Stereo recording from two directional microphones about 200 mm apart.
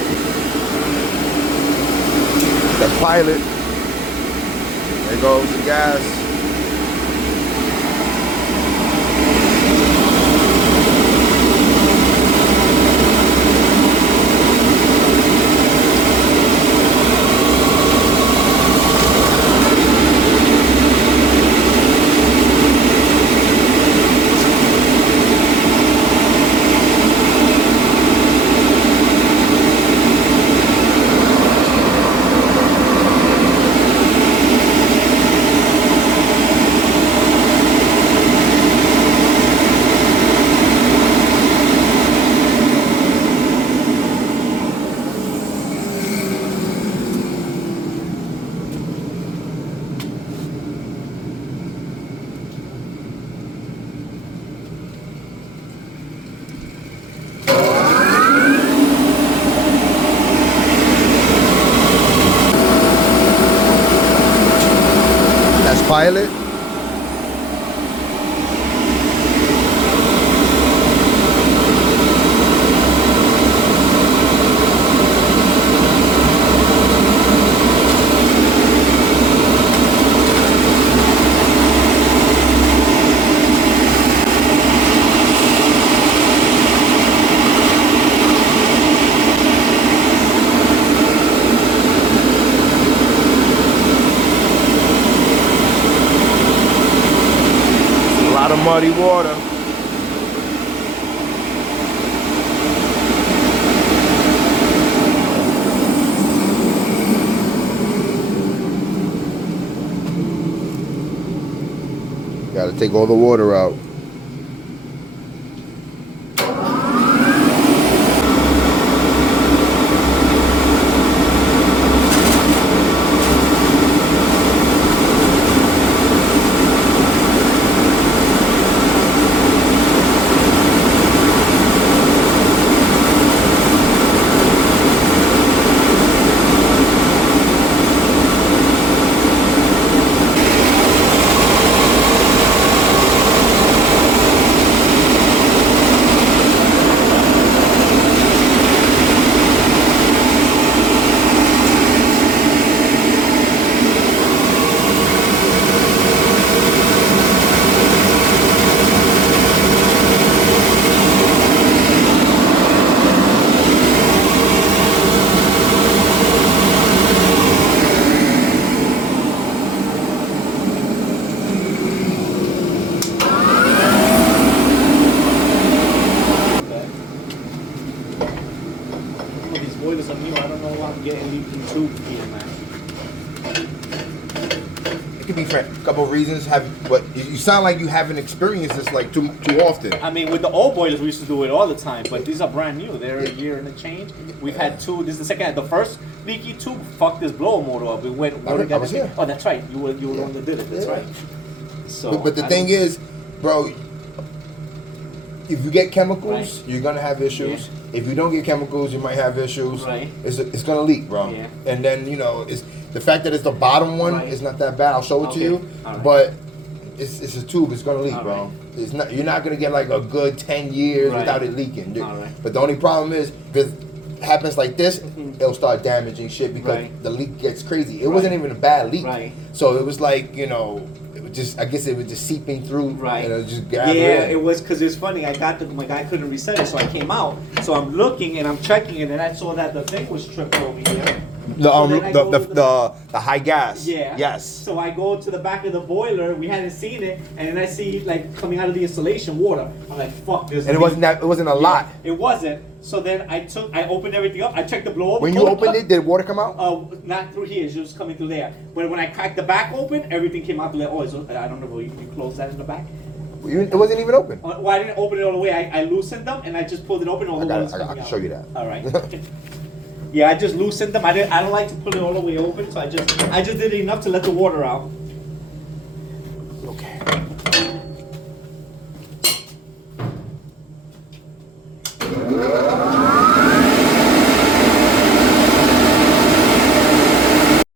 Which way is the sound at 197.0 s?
10° left (ahead or behind).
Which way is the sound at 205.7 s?
25° left (ahead or behind).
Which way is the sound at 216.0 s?
30° left (ahead or behind).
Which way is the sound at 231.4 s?
25° left (ahead or behind).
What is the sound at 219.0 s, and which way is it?
A man's voice, 25° left (ahead or behind).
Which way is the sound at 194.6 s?
5° left (ahead or behind).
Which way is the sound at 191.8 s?
5° left (ahead or behind).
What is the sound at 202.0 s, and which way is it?
A man's voice, 25° left (ahead or behind).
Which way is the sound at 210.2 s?
25° left (ahead or behind).